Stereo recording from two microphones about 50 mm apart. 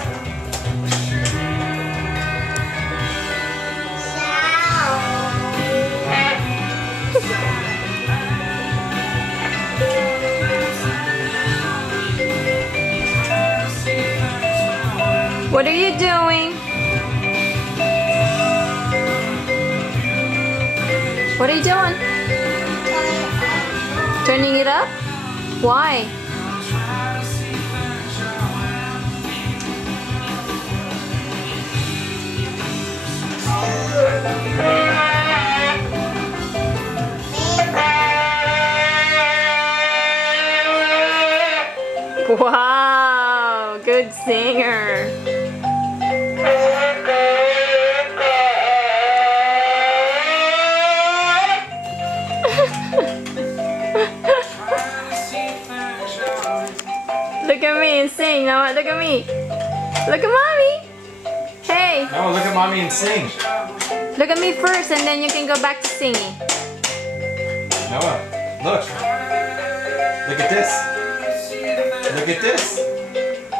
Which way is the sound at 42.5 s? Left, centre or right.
Right.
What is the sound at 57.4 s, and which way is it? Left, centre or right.
A woman's voice, right.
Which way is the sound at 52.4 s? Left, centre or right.
Right.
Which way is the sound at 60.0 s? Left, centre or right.
Right.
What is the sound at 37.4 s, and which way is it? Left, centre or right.
Music, centre.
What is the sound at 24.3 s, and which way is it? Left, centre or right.
Speech, right.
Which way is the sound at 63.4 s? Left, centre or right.
Centre.